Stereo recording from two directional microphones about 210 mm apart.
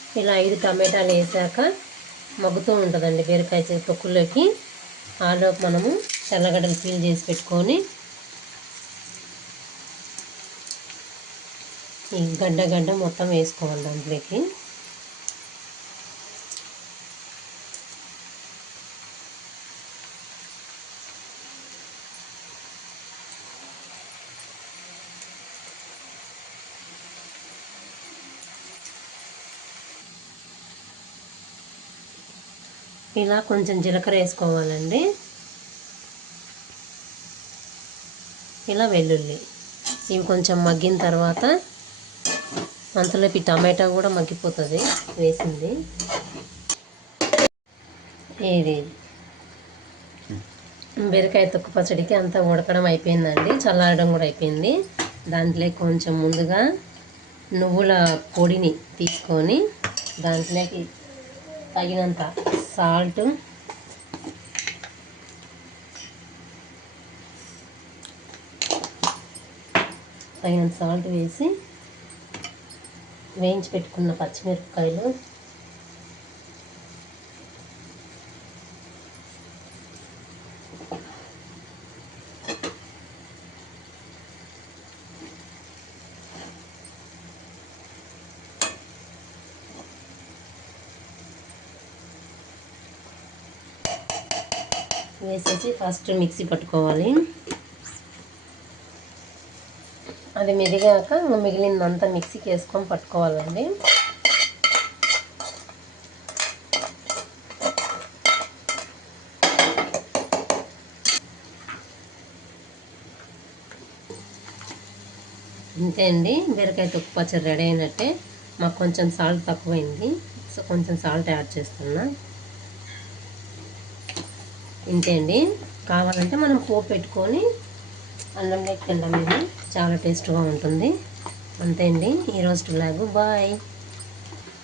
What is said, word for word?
ఇలా ఐదు టమాటాలు వేసాక మగ్గుతూ ఉంటుందండి బీరకాయ తొక్కుల్లోకి. ఆలోపు మనము తెల్లగడ్డలు పీల్ చేసి పెట్టుకొని ఈ గడ్డ గడ్డ మొత్తం వేసుకోవాలి దాంట్లోకి. ఇలా కొంచెం జీలకర్ర వేసుకోవాలండి. ఇలా వెల్లుల్లి ఇవి కొంచెం మగ్గిన తర్వాత అంతలోకి టమాటా కూడా మగ్గిపోతుంది వేసింది. ఇది బీరకాయ తొక్కు పచ్చడికి అంతా ఉడకడం అయిపోయిందండి, చల్లారడం కూడా అయిపోయింది. దాంట్లో కొంచెం ముందుగా నువ్వుల పొడిని తీసుకొని దాంట్లోకి తగినంత సాల్ట్, తగినంత సాల్ట్ వేసి వేయించి పెట్టుకున్న పచ్చిమిరపకాయలు, వేసేసి ఫస్ట్ మిక్సీ పట్టుకోవాలి. అది మెదిగాక మిగిలిందంతా మిక్సీకి వేసుకొని పట్టుకోవాలండి. అంతే అండి, బీరకాయ తొక్కు పచ్చడి రెడీ అయినట్టే. మాకు కొంచెం సాల్ట్ తక్కువైంది, సో కొంచెం సాల్ట్ యాడ్ చేస్తున్నా. ఇంతే అండి. కావాలంటే మనం పోపు పెట్టుకొని అన్నంలోకి తినడం ఇది చాలా టేస్ట్గా ఉంటుంది. అంతే అండి ఈరోజు వ్లాగ్. బాయ్.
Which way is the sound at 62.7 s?
35° right (ahead or behind).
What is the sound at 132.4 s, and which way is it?
A woman's voice, 45° right (ahead or behind).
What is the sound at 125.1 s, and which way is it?
A woman's voice, 40° right (ahead or behind).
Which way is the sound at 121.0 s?
45° right (ahead or behind).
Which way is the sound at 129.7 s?
45° right (ahead or behind).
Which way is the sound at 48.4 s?
35° right (ahead or behind).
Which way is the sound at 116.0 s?
40° right (ahead or behind).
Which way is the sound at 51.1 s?
50° right (ahead or behind).